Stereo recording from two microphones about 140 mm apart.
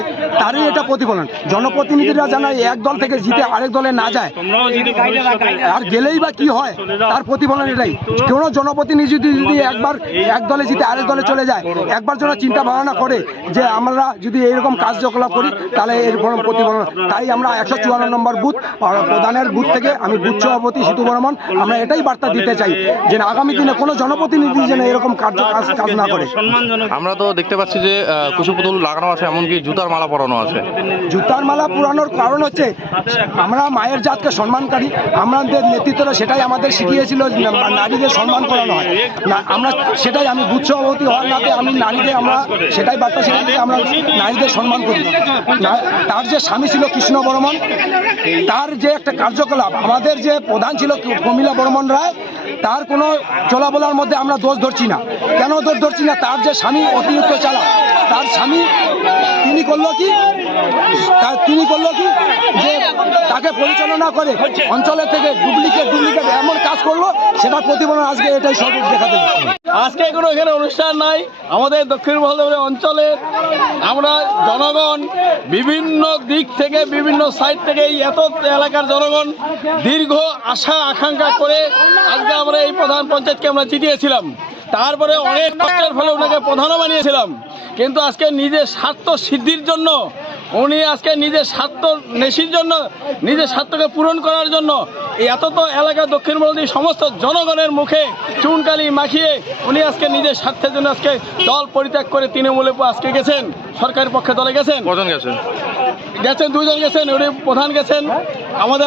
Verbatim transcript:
তারই এটা প্রতিফলন। জনপ্রতিনিধিরা যেন এক দল থেকে জিতে আরেক দলে না যায়, আর গেলেই বা কি হয় তার প্রতিফলন এটাই। কোনো জনপ্রতিনিধি যদি একবার এক দলে জিতে আরেক দলে চলে যায়, একবার যেন চিন্তা ভাবনা করে যে আমরা যদি এইরকম কার্যকলাপ করি তাহলে এরকম প্রতিফলন। তাই আমরা একশো চুয়ান্ন নম্বর বুথ প্রধানের বুথ থেকে আমি বুথ সভাপতি সিধু বর্মন আমরা এটাই বার্তা দিতে চাই যে আগামী দিনে কোনো জনপ্রতিনিধি যেন এরকম কার্য কাজ না করে। আমরা তো দেখতে পাচ্ছি যে কুশু পুতুল লাগানো আছে, এমনকি জুতার মালা পরানো আছে। জুতার মালা পরানোর কারণ হচ্ছে আমরা মায়ের জাতকে সম্মানকারী, আমাদের নেতৃত্বরা সেটাই আমাদের শিখিয়েছিল নারীদের সম্মান করানো হয় না। আমরা সেটাই আমি বুথ সভাপতি হওয়ার নাতে আমি নারীদের আমরা সেটাই বার্তা শিখিয়েছি, আমরা নারীদের সম্মান করি। তার যে স্বামী ছিল কৃষ্ণ বর্মন, তার যে একটা কার্যকলাপ, আমাদের যে প্রধান ছিল প্রমীলা বর্মন রায়, তার কোনো চলাবলার মধ্যে আমরা দোষ ধরছি না। কেন দোষ ধরছি না? তার যে স্বামী অতিরিক্ত চালাক, তার স্বামী তিনি করলো কি তিনি করলো কি যে তাকে পরিচালনা করে অঞ্চলের থেকে ডুপ্লিকেট ডুপ্লিকেট এমন কাজ করলো, সেটা প্রতিফলন আজকে এটাই সব দেখাতে। আজকে কোনো এখানে অনুষ্ঠান নাই। আমাদের দক্ষিণ মহলদপুর অঞ্চলের আমরা জনগণ বিভিন্ন দিক থেকে বিভিন্ন সাইড থেকে এই এত এলাকার জনগণ দীর্ঘ আশা আকাঙ্ক্ষা করে আজকে আমরা এই প্রধান পঞ্চায়েতকে আমরা জিতিয়েছিলাম। তারপরে অনেক কষ্টের ফলে ওনাকে প্রধানও বানিয়েছিলাম, কিন্তু আজকে নিজের স্বার্থ সিদ্ধির জন্য উনি আজকে নিজের স্বার্থ নেশির জন্য নিজের স্বার্থকে পূরণ করার জন্য এত তো এলাকা দক্ষিণ মহলদপুর সমস্ত জনগণের মুখে চুনকালি মাখিয়ে উনি আজকে নিজের স্বার্থের জন্য আজকে দল পরিত্যাগ করে তৃণমূলে আজকে গেছেন, সরকারের পক্ষে দলে গেছেন। কজন গেছেন? গেছেন দুইজন গেছেন, উনি প্রধান গেছেন। আমাদের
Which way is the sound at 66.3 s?
25° right (ahead or behind).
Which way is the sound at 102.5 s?
35° right (ahead or behind).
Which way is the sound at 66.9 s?
20° right (ahead or behind).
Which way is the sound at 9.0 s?
35° right (ahead or behind).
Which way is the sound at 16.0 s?
15° right (ahead or behind).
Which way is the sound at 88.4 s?
5° right (ahead or behind).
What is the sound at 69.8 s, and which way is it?
A man's voice, 45° right (ahead or behind).